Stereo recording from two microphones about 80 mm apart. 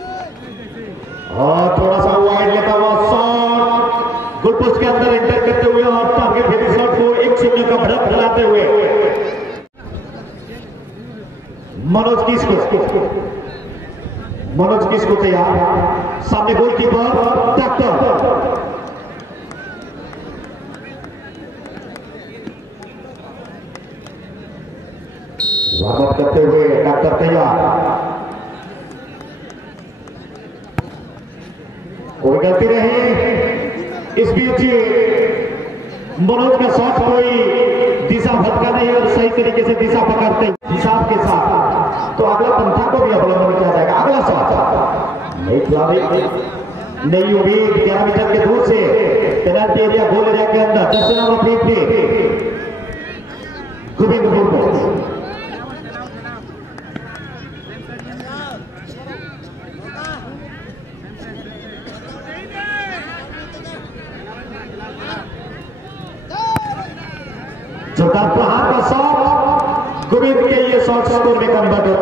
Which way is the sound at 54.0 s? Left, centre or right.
Right.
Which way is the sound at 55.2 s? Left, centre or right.
Right.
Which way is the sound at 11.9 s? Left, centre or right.
Right.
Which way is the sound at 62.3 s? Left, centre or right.
Right.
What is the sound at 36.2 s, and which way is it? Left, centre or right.
A man's voice, right.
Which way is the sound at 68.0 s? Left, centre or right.
Right.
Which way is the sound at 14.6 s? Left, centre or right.
Right.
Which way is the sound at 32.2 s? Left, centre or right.
Right.